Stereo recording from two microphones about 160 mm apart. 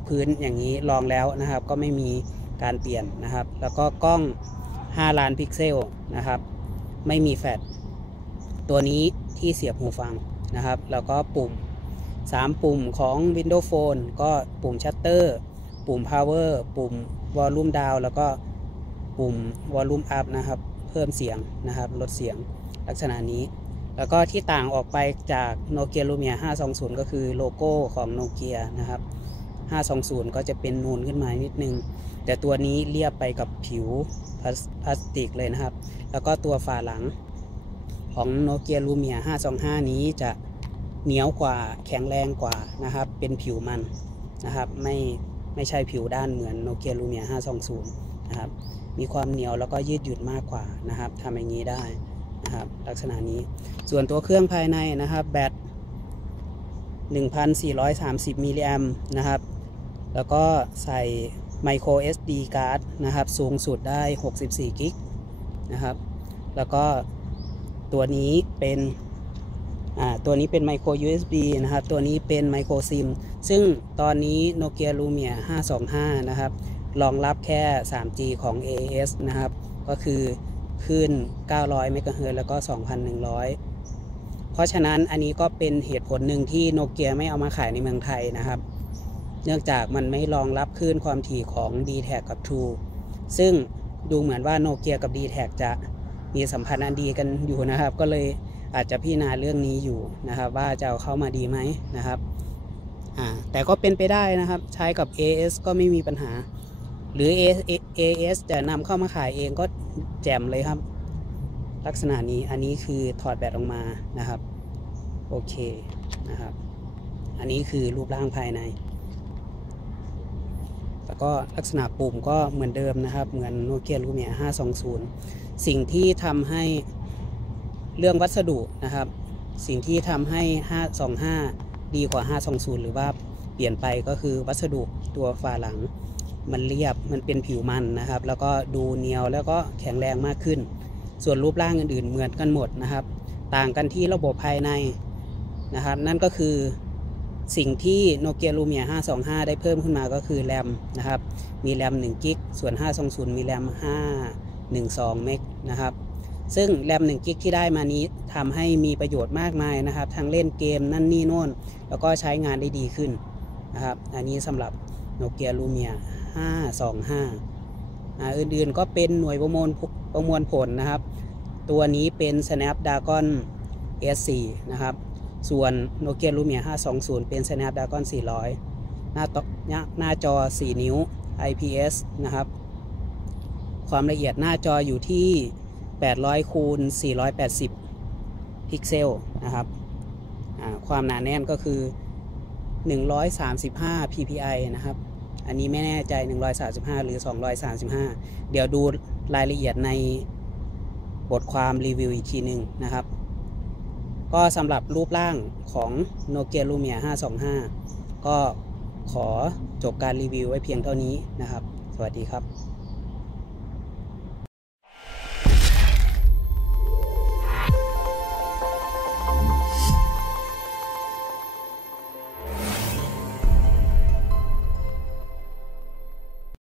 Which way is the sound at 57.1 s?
20° right (ahead or behind).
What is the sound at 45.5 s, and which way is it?
Speech, 15° right (ahead or behind).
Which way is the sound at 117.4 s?
15° right (ahead or behind).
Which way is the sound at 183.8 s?
20° right (ahead or behind).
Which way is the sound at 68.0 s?
20° right (ahead or behind).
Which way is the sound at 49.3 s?
15° right (ahead or behind).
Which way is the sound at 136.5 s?
20° right (ahead or behind).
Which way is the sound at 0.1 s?
15° right (ahead or behind).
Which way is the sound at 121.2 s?
25° right (ahead or behind).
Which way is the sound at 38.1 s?
20° right (ahead or behind).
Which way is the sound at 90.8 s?
20° right (ahead or behind).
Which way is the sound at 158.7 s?
20° right (ahead or behind).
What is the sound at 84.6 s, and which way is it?
Speech, 20° right (ahead or behind).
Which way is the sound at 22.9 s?
15° right (ahead or behind).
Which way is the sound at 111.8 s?
15° right (ahead or behind).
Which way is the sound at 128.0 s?
20° right (ahead or behind).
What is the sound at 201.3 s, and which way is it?
Speech, 20° right (ahead or behind).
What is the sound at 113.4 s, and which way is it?
Speech, 20° right (ahead or behind).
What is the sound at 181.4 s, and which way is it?
Speech, 20° right (ahead or behind).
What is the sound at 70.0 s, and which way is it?
Speech, 15° right (ahead or behind).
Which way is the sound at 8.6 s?
15° right (ahead or behind).